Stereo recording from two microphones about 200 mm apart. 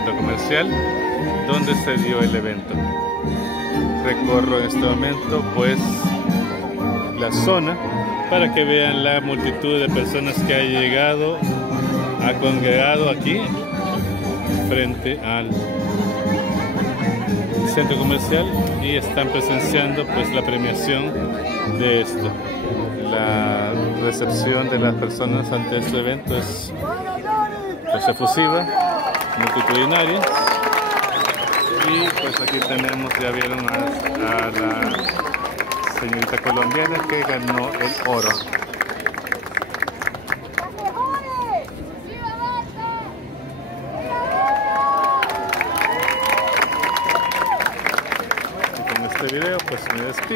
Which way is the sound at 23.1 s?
20° left (ahead or behind).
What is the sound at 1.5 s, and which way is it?
Speech, 5° left (ahead or behind).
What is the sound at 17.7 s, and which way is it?
Speech, 30° left (ahead or behind).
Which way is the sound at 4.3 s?
15° left (ahead or behind).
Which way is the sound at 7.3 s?
15° left (ahead or behind).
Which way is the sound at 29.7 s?
25° left (ahead or behind).